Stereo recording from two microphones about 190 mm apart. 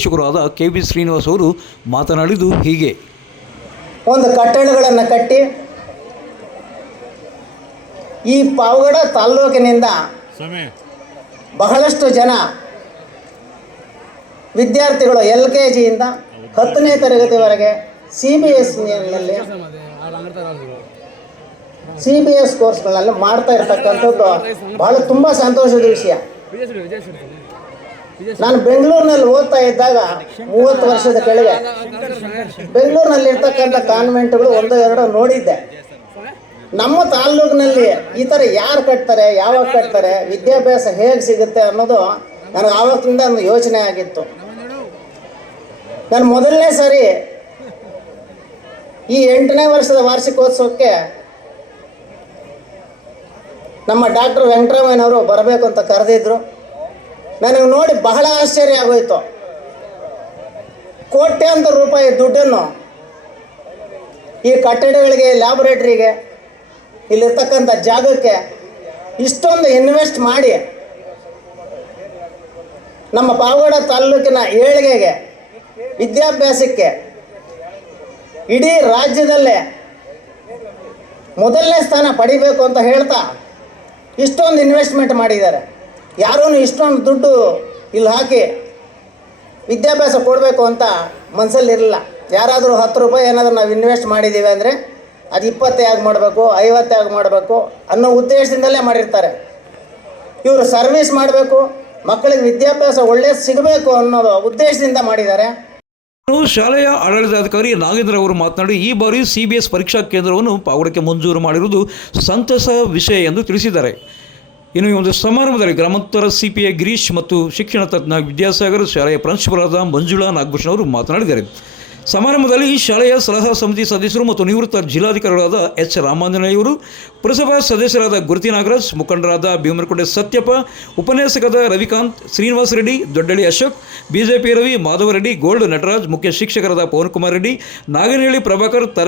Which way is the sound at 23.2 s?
25° right (ahead or behind).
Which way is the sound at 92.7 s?
30° right (ahead or behind).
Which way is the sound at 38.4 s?
30° right (ahead or behind).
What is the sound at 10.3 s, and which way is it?
Speech, 50° right (ahead or behind).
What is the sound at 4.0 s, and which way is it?
A man's voice, 30° right (ahead or behind).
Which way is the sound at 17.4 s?
30° right (ahead or behind).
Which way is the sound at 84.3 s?
30° right (ahead or behind).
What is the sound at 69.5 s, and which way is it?
Speech, 35° right (ahead or behind).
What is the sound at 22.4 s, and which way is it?
Speech, 25° right (ahead or behind).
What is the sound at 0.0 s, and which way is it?
A man's voice, 60° left (ahead or behind).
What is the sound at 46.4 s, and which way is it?
A man's voice, 35° right (ahead or behind).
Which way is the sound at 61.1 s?
35° right (ahead or behind).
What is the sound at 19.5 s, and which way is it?
Chatter, 65° right (ahead or behind).